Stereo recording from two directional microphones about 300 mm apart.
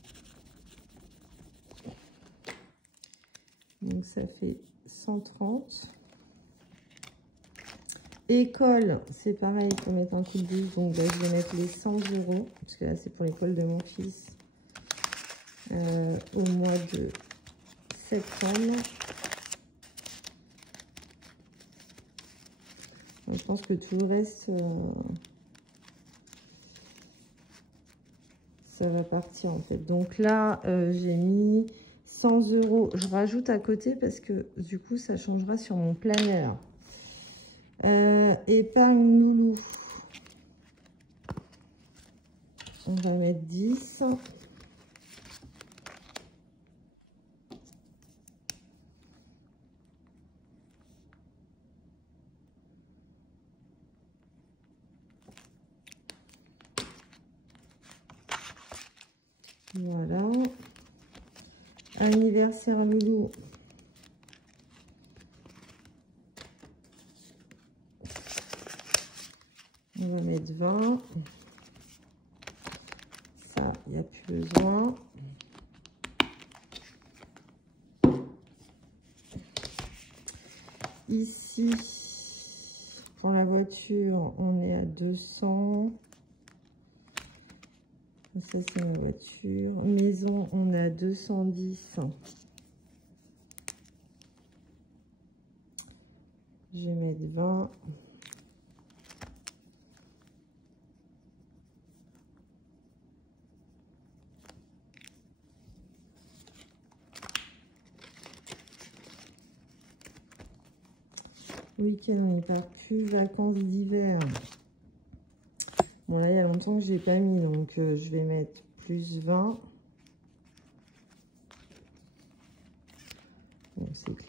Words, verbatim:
Donc ça fait cent trente. École, c'est pareil, il faut mettre un coup de douze, donc bah, je vais mettre les cent euros, parce que là c'est pour l'école de mon fils, euh, au mois de septembre. Donc, je pense que tout le reste, euh, ça va partir en fait. Donc là, euh, j'ai mis cent euros, je rajoute à côté parce que du coup ça changera sur mon planeur. Euh, épargne loulou, on va mettre dix. Voilà. Anniversaire loulou. On va mettre vingt. Ça, il n'y a plus besoin. Ici, pour la voiture, on est à deux cents. Ça, c'est ma voiture. Maison, on est à deux cent dix. Je vais mettre vingt. Week-end, on n'y part plus. Vacances d'hiver. Bon, là, il y a longtemps que je n'ai pas mis, donc euh, je vais mettre plus vingt. Donc, c'est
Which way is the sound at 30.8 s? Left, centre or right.
Centre.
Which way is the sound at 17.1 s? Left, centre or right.
Centre.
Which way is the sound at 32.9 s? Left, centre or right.
Centre.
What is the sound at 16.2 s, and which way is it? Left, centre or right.
Speech, centre.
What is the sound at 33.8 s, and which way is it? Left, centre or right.
Speech, left.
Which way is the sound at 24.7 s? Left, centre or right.
Right.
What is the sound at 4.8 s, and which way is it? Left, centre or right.
A woman's voice, centre.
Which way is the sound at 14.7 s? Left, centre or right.
Centre.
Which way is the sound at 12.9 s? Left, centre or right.
Centre.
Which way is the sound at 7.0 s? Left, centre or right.
Centre.